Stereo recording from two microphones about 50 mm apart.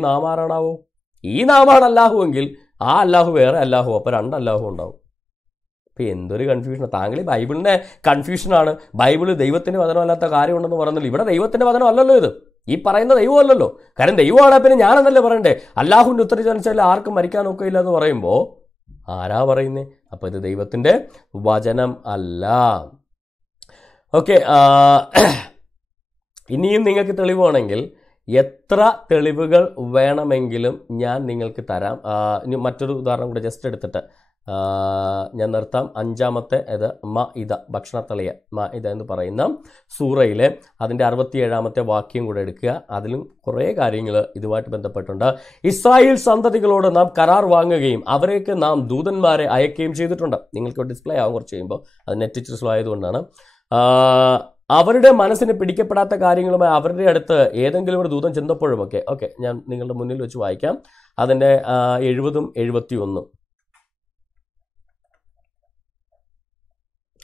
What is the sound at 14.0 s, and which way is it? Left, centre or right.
A man's voice, centre.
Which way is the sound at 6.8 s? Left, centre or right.
Centre.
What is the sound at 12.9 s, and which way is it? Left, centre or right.
A man's voice, centre.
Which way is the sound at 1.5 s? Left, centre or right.
Centre.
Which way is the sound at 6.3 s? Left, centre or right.
Centre.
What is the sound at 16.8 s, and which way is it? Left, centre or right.
Speech, left.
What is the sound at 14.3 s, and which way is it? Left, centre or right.
A man's voice, centre.